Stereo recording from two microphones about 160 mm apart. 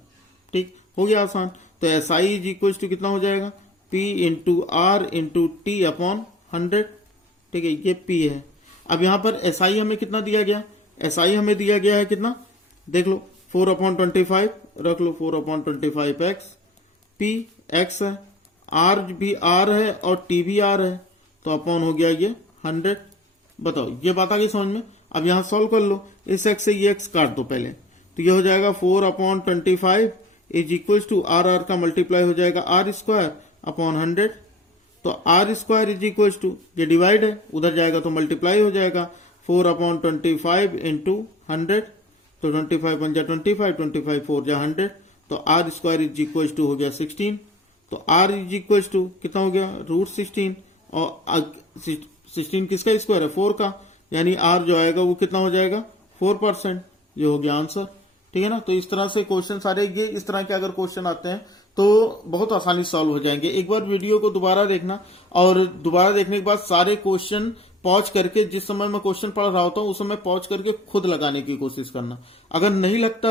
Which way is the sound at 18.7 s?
45° left (ahead or behind).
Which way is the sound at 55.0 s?
45° left (ahead or behind).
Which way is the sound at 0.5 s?
50° left (ahead or behind).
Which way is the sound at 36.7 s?
45° left (ahead or behind).